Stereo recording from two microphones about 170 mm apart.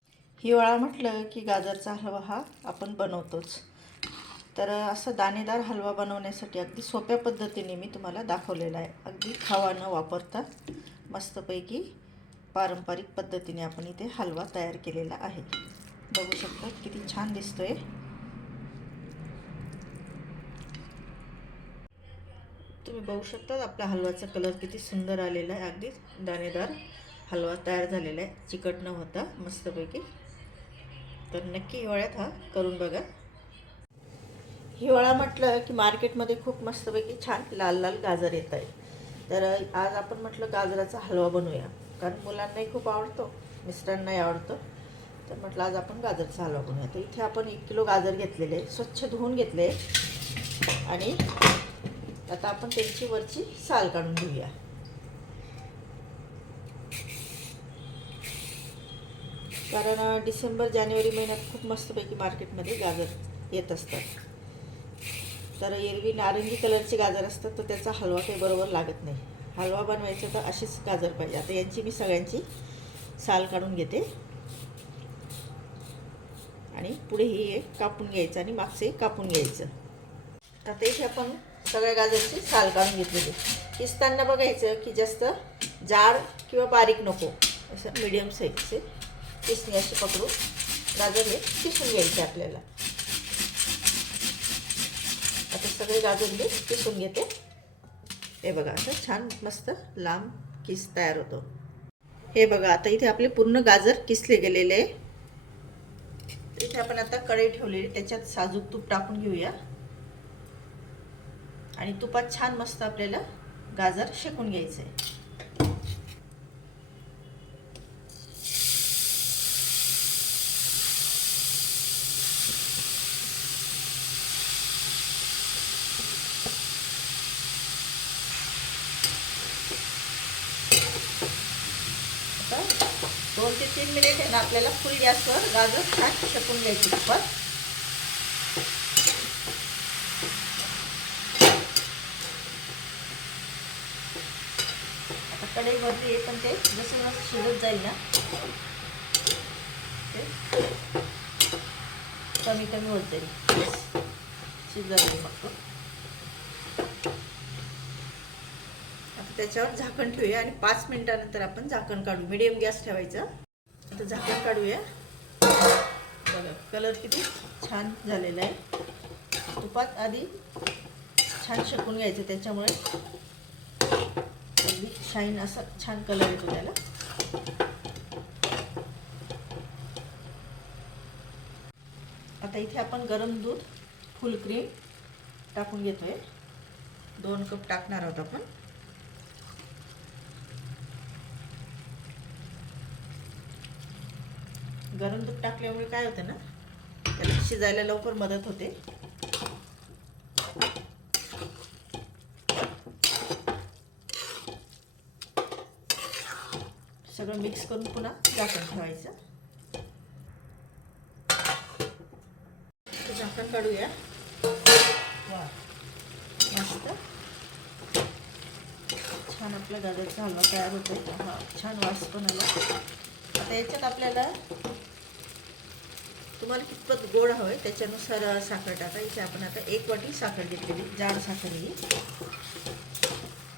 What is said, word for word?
हिवाळा म्हटलं की गाजरचा हलवा हा आपण बनवतोच. तर असं दाणेदार हलवा बनवण्यासाठी अगदी सोप्या पद्धतीने मी तुम्हाला दाखवलेला आहे. अगदी खवा न वापरता मस्तपैकी पारंपरिक पद्धतीने आपण इथे हलवा तयार केलेला आहे. बघू शकता किती छान दिसतोय. तुम्ही बघू शकता आपल्या हलव्याचा कलर किती सुंदर आलेला आहे. अगदी दाणेदार हलवा तयार झालेला आहे, चिकट न होता मस्तपैकी. तर नक्की हिवाळ्यात हा करून बघा. हिवाळा म्हटलं की मार्केटमध्ये खूप मस्तपैकी छान लाल लाल गाजर येत आहे. तर आज आपण म्हटलं गाजराचा हलवा बनवूया, कारण मुलांनाही खूप आवडतो, मिस्टरांनाही आवडतो. तर म्हटलं आज आपण गाजरचा हलवा बनवूया. तर इथे आपण एक किलो गाजर घेतलेले, स्वच्छ धुवून घेतले आणि आता आपण त्यांची वरची साल काढून घेऊया. कारण डिसेंबर जानेवारी महिन्यात खूप मस्तपैकी मार्केटमध्ये गाजर येत असतात. तर एरवी नारंगी कलरचे गाजर असतात, तर त्याचा हलवा काही बरोबर लागत नाही. हलवा बनवायचा तर अशीच गाजर पाहिजे. आता यांची मी सगळ्यांची साल काढून घेते आणि पुढे ही एक कापून घ्यायचं आणि मागचं एक कापून घ्यायचं. आता इथे आपण सगळ्या गाजरची साल काढून घेतलेली. किसताना बघायचं की जास्त जाड किंवा बारीक नको, असं मीडियम साईजचे किसणी असे पकडून गाजर हे किसून घ्यायचे आपल्याला. आता सगळे गाजर मी किसून घेते. हे बघा असं छान मस्त लांब किस तयार होतो. हे बघा आता इथे आपले पूर्ण गाजर किसले गेलेले आहे. इथे आपण आता कढई ठेवलेली, त्याच्यात साजूक तूप टाकून घेऊया आणि तुपात छान मस्त आपल्याला गाजर शेकून घ्यायचे. दोन ते तीन मिनिट आहे ना आपल्याला फुल गॅसवर गाजर छान शेकून घ्यायचे तुपात. आता कढई भरली आहे, पण ते जसं जसं शिजत जाईल ना ते कमी कमी होत जाईल. शिजत जाईल मग आता त्याच्यावर झाकण ठेवूया आणि पाच मिनिटानंतर आपण झाकण काढू. मिडियम गॅस ठेवायचा. आता झाकण काढूया. बघा कलर किती छान झालेला आहे. तुपात आधी छान शेकून घ्यायचं, त्याच्यामुळे अगदी शाईन असा छान कलर येतो त्याला. आता इथे आपण गरम दूध फुल क्रीम टाकून घेतोय. दोन कप टाकणार आहोत आपण. गरम दूध टाकल्यामुळे काय होतं ना, त्याला शिजायला लवकर मदत होते. सगळं मिक्स करून पुन्हा झाकण ठेवायचं. झाकण काढूया. वा मस्त छान आपला गाजरचा हलवा तयार होतोय. हा छान वास पण आला. आता याच्यात आपल्याला तुम्हाला कितपत गोड हवं आहे त्याच्यानुसार साखर टाका. इथे आपण आता एक वाटी साखर घेतलेली, जाड साखर ही.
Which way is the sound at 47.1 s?
20° right (ahead or behind).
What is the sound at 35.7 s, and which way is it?
A woman's voice, 35° right (ahead or behind).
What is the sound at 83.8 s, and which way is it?
A woman's voice, 35° right (ahead or behind).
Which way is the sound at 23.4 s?
5° left (ahead or behind).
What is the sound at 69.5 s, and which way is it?
A woman's voice, 40° right (ahead or behind).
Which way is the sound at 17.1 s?
5° left (ahead or behind).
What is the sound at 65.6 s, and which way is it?
A woman's voice, 35° right (ahead or behind).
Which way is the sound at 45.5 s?
25° right (ahead or behind).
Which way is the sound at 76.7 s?
45° right (ahead or behind).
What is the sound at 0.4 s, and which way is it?
A woman's voice, 5° left (ahead or behind).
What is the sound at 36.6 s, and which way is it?
A woman's voice, 10° right (ahead or behind).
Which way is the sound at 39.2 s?
20° right (ahead or behind).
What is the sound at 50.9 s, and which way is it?
A woman's voice, 35° right (ahead or behind).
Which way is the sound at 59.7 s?
35° right (ahead or behind).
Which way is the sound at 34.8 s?
30° right (ahead or behind).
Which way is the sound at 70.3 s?
40° right (ahead or behind).